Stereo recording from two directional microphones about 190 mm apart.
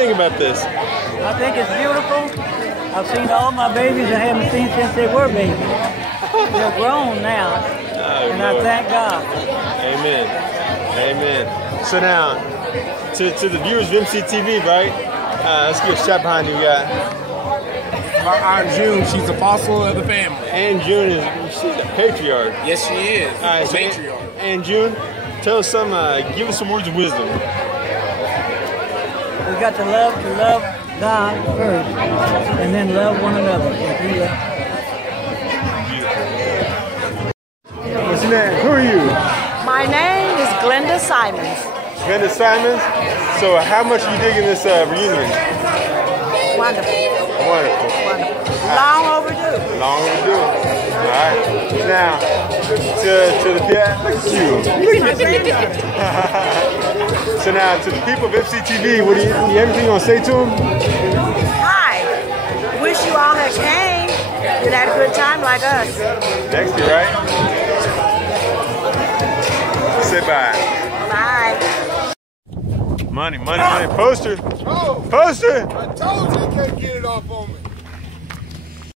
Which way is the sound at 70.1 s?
5° right (ahead or behind).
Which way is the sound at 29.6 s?
Centre (ahead or behind).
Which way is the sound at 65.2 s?
10° left (ahead or behind).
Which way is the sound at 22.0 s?
35° right (ahead or behind).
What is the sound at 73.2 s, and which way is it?
Speech, 5° right (ahead or behind).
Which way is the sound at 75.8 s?
20° right (ahead or behind).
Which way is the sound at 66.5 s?
5° right (ahead or behind).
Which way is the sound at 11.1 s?
30° right (ahead or behind).